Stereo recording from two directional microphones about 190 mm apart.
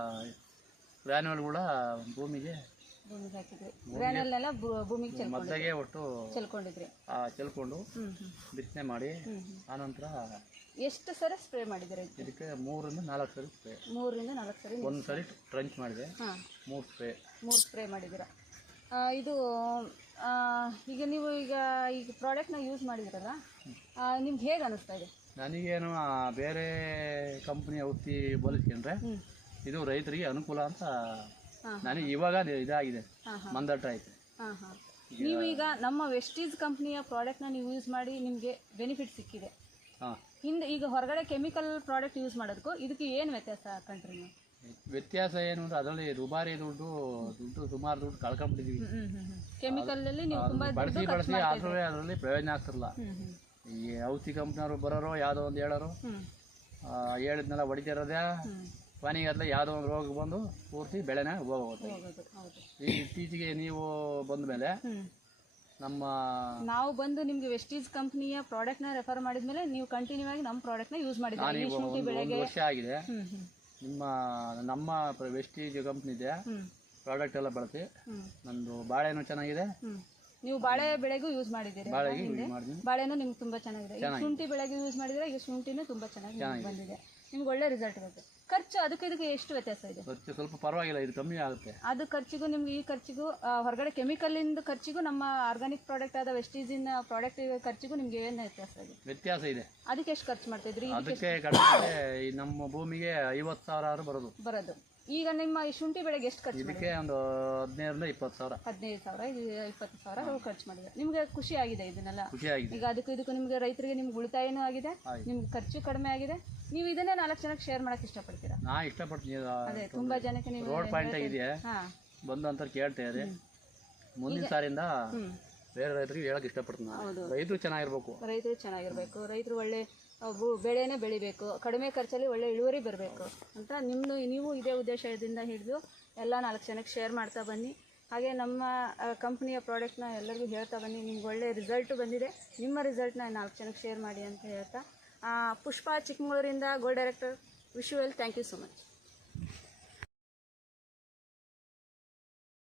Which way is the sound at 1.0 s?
5° right (ahead or behind).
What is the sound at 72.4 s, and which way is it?
Speech, 10° right (ahead or behind).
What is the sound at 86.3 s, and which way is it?
Speech, 10° right (ahead or behind).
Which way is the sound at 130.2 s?
15° left (ahead or behind).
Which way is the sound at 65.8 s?
10° right (ahead or behind).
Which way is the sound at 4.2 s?
20° left (ahead or behind).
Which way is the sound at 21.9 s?
10° left (ahead or behind).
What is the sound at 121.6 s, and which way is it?
A woman's voice, 20° left (ahead or behind).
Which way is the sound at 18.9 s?
20° left (ahead or behind).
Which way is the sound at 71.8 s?
10° left (ahead or behind).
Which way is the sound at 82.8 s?
15° left (ahead or behind).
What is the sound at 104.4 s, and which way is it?
Speech, 20° left (ahead or behind).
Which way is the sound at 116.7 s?
20° left (ahead or behind).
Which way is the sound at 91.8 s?
15° left (ahead or behind).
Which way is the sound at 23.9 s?
15° left (ahead or behind).